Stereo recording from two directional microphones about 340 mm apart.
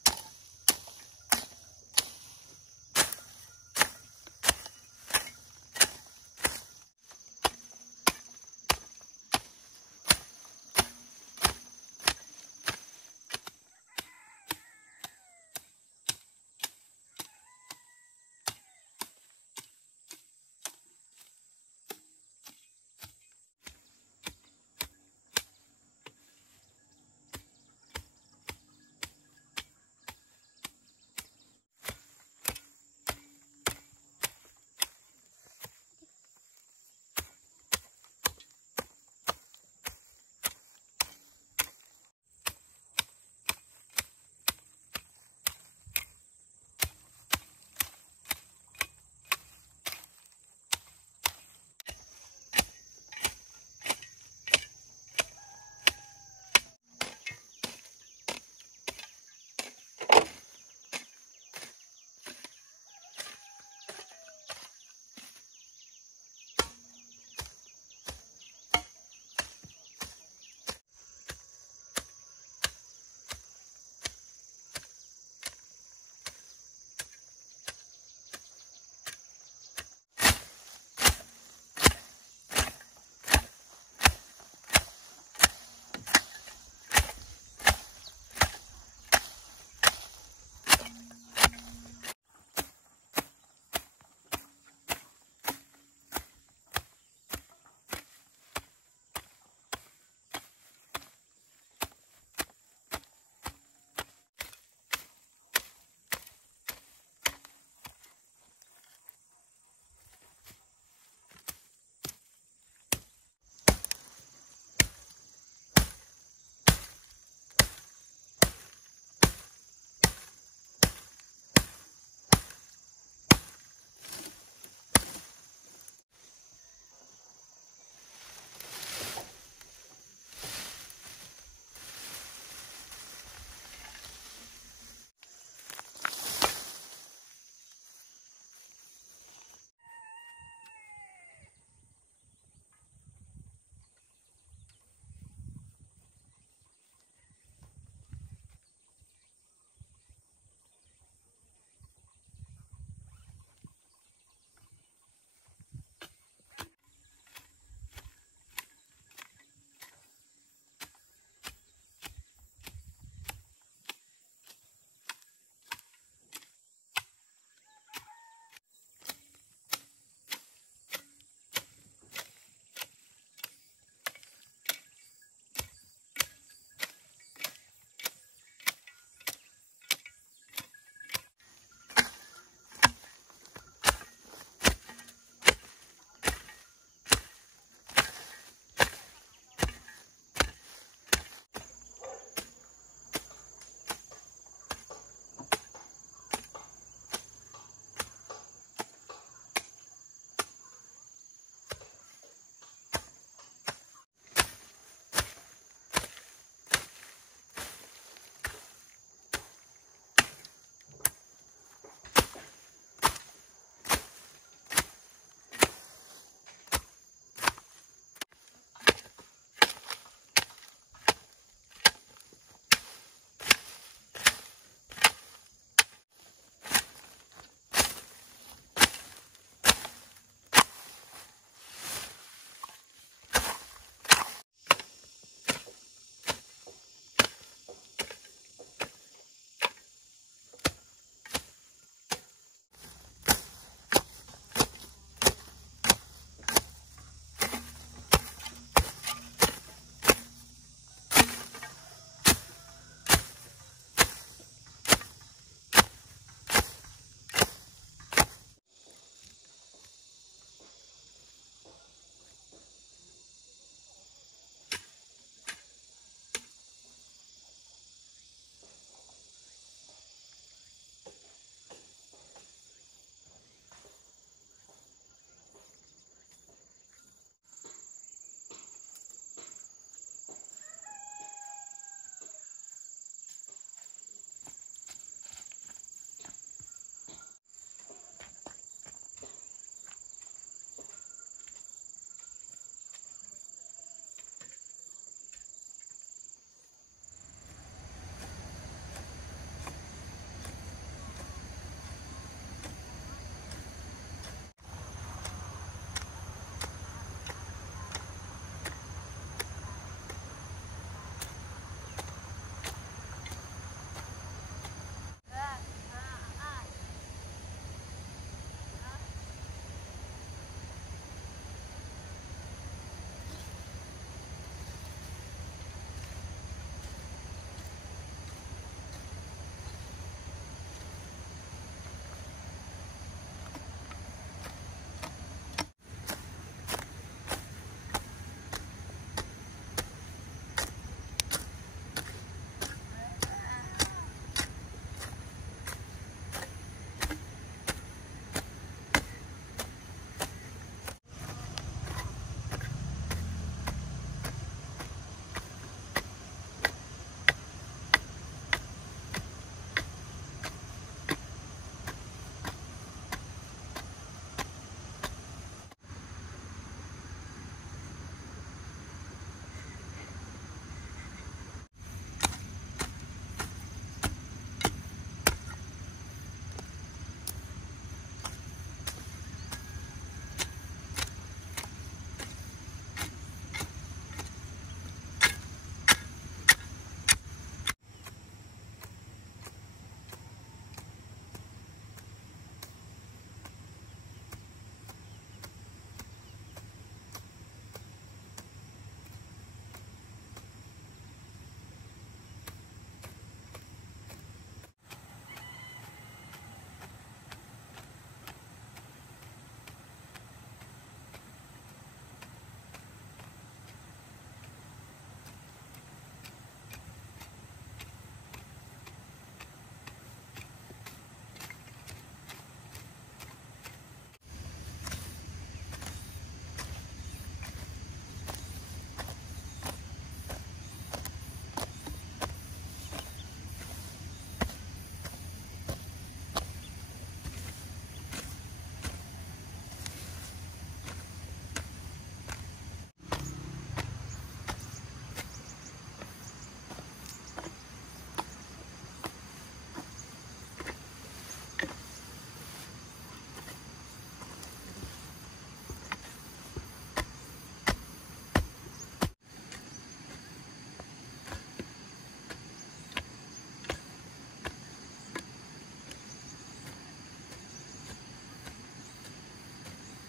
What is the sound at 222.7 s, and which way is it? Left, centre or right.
Chop, centre.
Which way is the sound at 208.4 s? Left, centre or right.
Centre.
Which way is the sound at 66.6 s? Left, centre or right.
Centre.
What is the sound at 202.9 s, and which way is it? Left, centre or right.
Cricket, centre.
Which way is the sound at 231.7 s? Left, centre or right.
Centre.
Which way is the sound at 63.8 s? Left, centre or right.
Centre.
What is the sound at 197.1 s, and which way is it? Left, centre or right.
Cricket, centre.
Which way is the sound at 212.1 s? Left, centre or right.
Centre.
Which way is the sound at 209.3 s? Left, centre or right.
Centre.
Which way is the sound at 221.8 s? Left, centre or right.
Centre.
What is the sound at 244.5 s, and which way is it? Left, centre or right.
Chopping, centre.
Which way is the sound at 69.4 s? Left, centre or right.
Centre.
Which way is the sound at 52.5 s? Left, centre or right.
Right.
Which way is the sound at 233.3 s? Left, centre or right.
Centre.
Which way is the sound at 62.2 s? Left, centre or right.
Centre.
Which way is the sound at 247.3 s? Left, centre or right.
Centre.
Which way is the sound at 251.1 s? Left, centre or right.
Centre.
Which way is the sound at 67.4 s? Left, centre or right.
Centre.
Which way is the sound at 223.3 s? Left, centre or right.
Centre.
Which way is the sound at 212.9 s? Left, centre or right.
Centre.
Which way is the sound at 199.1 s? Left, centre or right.
Centre.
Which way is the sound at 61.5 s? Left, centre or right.
Centre.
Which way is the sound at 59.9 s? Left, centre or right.
Right.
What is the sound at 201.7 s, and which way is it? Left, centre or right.
Cricket, centre.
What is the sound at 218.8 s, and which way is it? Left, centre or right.
Chop, centre.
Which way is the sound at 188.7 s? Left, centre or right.
Centre.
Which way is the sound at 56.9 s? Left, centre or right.
Centre.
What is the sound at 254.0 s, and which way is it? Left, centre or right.
Whip, centre.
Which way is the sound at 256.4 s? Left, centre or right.
Centre.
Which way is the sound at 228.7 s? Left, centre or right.
Centre.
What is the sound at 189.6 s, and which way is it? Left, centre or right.
Chop, centre.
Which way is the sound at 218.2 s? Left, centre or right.
Centre.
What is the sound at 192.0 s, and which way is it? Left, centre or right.
Cricket, centre.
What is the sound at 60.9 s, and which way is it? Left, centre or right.
Insect, centre.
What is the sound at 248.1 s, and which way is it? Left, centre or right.
Chop, centre.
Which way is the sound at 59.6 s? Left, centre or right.
Centre.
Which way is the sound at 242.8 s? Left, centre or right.
Centre.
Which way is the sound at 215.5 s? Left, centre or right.
Centre.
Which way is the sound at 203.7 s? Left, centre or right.
Centre.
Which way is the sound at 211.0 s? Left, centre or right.
Centre.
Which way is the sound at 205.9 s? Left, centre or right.
Centre.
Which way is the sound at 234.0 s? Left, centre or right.
Centre.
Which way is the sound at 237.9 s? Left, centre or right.
Centre.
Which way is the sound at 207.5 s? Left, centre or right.
Centre.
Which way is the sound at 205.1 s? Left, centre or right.
Centre.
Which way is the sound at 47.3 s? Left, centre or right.
Centre.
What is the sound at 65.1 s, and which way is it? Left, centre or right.
Insect, centre.